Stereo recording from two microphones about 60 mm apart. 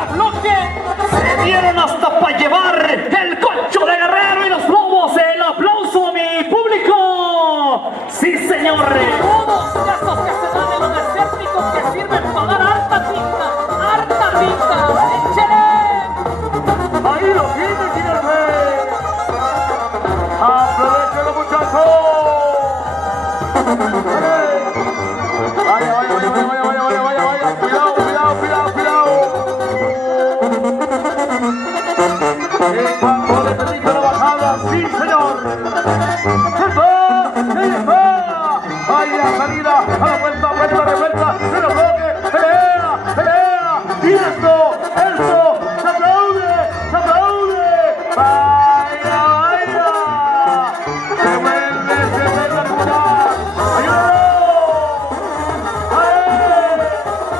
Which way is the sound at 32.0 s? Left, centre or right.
Centre.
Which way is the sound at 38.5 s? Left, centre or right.
Centre.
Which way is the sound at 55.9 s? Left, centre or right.
Left.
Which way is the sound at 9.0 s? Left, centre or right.
Centre.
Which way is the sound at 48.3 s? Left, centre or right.
Centre.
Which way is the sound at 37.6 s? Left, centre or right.
Centre.